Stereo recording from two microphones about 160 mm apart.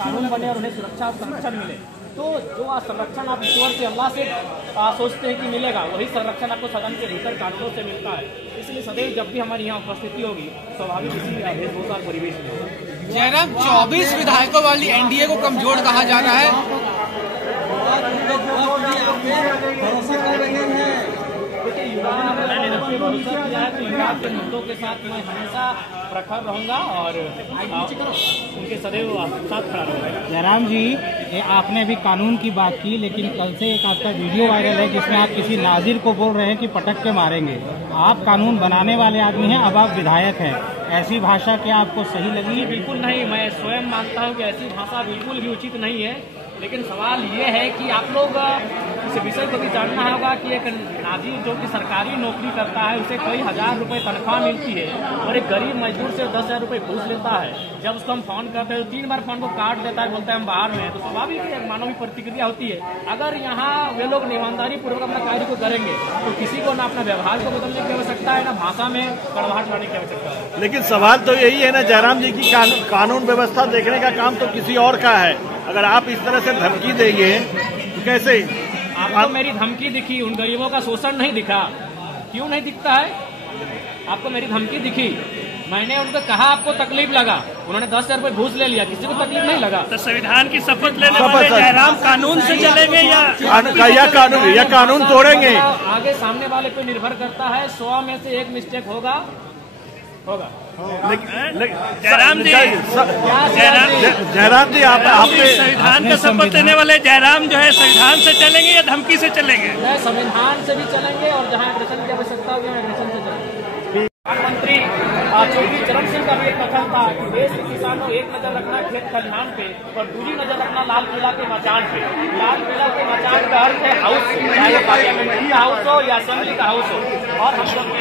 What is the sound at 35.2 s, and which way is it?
A man's voice, 45° left (ahead or behind).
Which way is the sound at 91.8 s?
25° right (ahead or behind).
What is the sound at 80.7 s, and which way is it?
Speech, 10° right (ahead or behind).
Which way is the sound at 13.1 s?
35° right (ahead or behind).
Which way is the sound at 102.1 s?
5° right (ahead or behind).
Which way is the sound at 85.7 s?
35° right (ahead or behind).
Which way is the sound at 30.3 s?
45° left (ahead or behind).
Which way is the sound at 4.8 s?
25° right (ahead or behind).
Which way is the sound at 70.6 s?
5° right (ahead or behind).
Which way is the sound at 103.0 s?
20° right (ahead or behind).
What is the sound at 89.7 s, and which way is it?
Speech, 5° right (ahead or behind).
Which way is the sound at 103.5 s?
5° right (ahead or behind).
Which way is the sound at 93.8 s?
10° right (ahead or behind).